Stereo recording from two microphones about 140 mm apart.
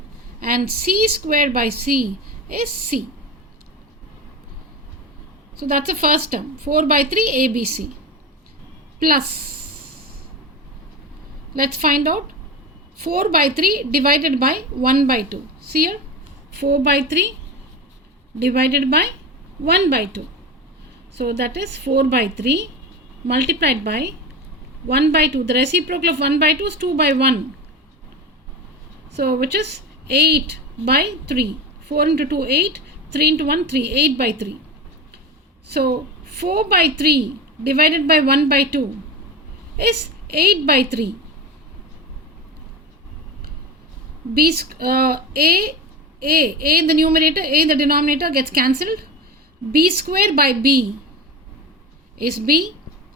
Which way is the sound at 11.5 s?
90° right.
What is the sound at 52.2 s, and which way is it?
A woman's voice, 90° right.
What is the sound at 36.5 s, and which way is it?
A woman's voice, 90° right.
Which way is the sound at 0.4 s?
90° right.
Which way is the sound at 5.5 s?
90° right.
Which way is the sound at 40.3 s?
90° right.